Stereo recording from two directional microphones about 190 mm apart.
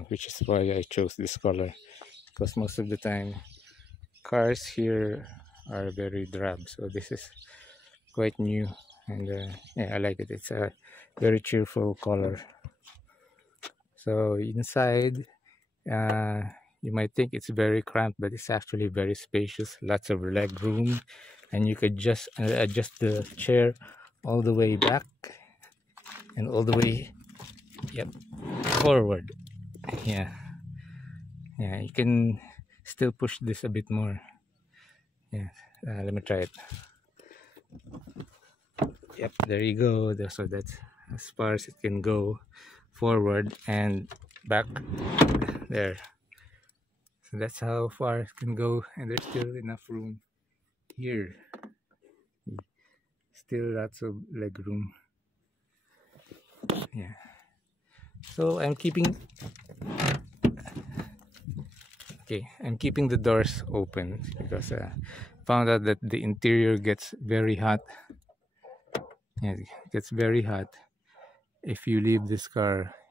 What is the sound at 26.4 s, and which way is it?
Speech, 20° left (ahead or behind).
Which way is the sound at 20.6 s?
10° right (ahead or behind).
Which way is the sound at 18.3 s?
15° left (ahead or behind).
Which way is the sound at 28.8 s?
Centre (ahead or behind).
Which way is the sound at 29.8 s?
5° right (ahead or behind).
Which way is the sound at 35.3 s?
Centre (ahead or behind).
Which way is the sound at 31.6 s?
10° left (ahead or behind).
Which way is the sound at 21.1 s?
5° left (ahead or behind).